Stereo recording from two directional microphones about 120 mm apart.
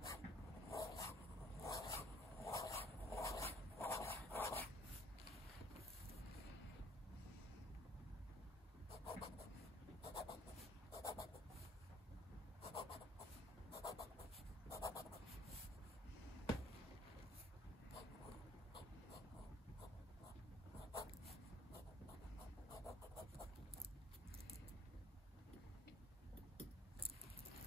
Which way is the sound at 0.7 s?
25° left (ahead or behind).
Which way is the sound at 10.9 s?
30° left (ahead or behind).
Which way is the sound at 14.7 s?
25° left (ahead or behind).